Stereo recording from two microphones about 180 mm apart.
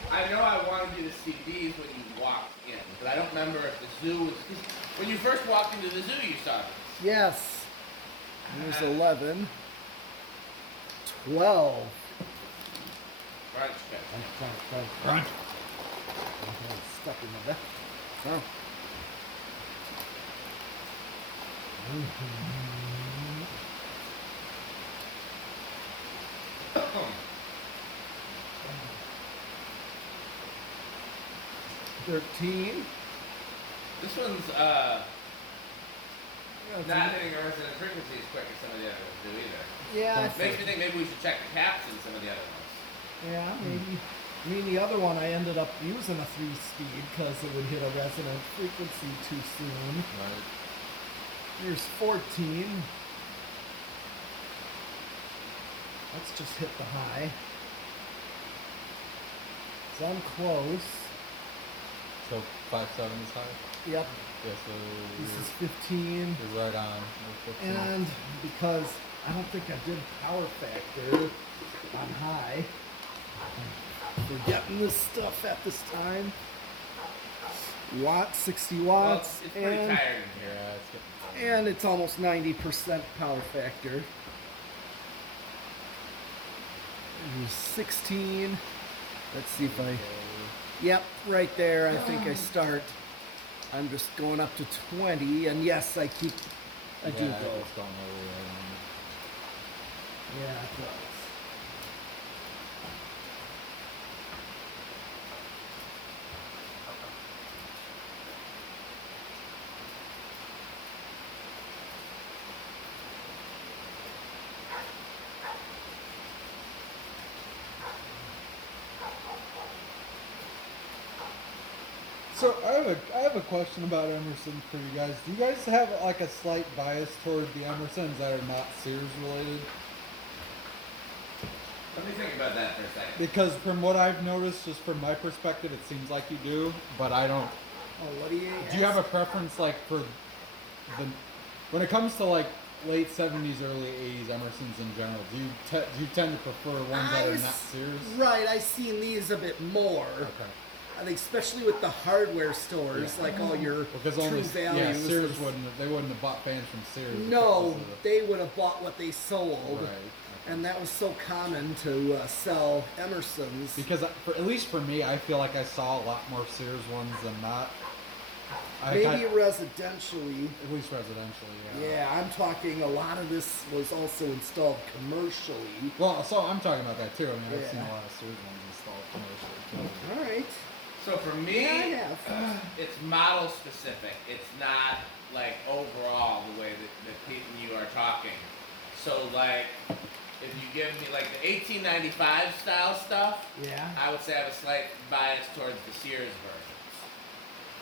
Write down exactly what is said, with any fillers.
I know I wanted you to see these when you walked in, but I don't remember if the zoo was... When you first walked into the zoo, you saw them. Yes. There's uh, eleven. twelve. Crunch, crunch, crunch, crunch, crunch. Stuck in my back. So. Thirteen. This one's uh yeah, not hitting a resonant frequency as quick as some of the other ones do either. Yeah. It makes me think maybe we should check the caps in some of the other ones. Yeah, maybe. I mean, the other one I ended up using a three speed because it would hit a resonant frequency too soon. Right. Here's fourteen. Let's just hit the high. So I'm close. So five seven is high? Yep. Yeah, so this is fifteen. You're right on. fifteen. And because I don't think I did power factor on high. We're getting this stuff at this time. Watts, sixty watts. Well, it's pretty and, tired in here. Uh, it's getting and it's almost ninety percent power factor. There's sixteen. Let's see if I... Yep, right there. I think I start. I'm just going up to twenty. And yes, I keep... I yeah, do go. It's going over there. Yeah, it does. So I have a I have a question about Emerson's for you guys. Do you guys have like a slight bias toward the Emersons that are not Sears related? Let me think about that for a second. Because from what I've noticed, just from my perspective, it seems like you do, but I don't. Oh, what do you? Do you have a preference like for the when it comes to like late seventies, early eighties Emersons in general? Do you te do you tend to prefer ones I that are not Sears? Right, I've seen these a bit more. Okay. I think especially with the hardware stores, yeah. like all your because true only, values. Yeah, Sears wouldn't have, they wouldn't have bought fans from Sears. No, they would have bought what they sold. Right. Okay. And that was so common to uh, sell Emersons. Because for, at least for me, I feel like I saw a lot more Sears ones than not. Maybe had, residentially. At least residentially, yeah. Yeah, I'm talking a lot of this was also installed commercially. Well, so I'm talking about that too. I mean, I've yeah. seen a lot of Sears ones installed commercially. All right. So for me, yeah, uh, it's model specific. It's not like overall the way that, that Pete and you are talking. So like, if you give me like the eighteen ninety-five style stuff, yeah, I would say I have a slight bias towards the Sears versions.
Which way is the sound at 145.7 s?
40° right (ahead or behind).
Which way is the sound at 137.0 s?
35° right (ahead or behind).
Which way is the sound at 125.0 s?
40° right (ahead or behind).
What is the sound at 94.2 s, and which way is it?
Speech, 65° right (ahead or behind).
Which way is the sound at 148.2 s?
80° right.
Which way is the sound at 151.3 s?
80° right.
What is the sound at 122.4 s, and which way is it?
Speech, 40° right (ahead or behind).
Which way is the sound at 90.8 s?
65° right (ahead or behind).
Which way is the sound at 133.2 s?
40° right (ahead or behind).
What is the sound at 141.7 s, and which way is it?
Speech, 40° right (ahead or behind).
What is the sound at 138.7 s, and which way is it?
Speech, 35° right (ahead or behind).